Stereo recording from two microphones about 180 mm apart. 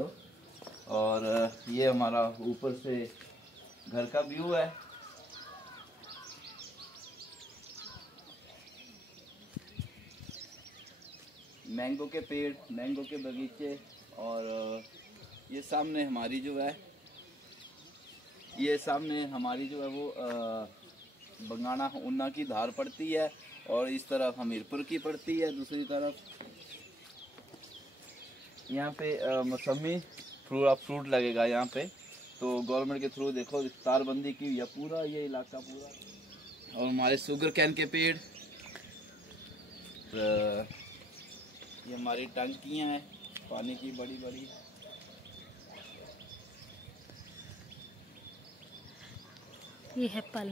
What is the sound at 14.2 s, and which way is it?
Speech, 30° right (ahead or behind).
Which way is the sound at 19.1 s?
25° left (ahead or behind).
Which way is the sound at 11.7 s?
15° left (ahead or behind).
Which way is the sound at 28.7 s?
10° right (ahead or behind).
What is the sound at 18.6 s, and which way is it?
Speech, 10° left (ahead or behind).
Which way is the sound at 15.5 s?
45° right (ahead or behind).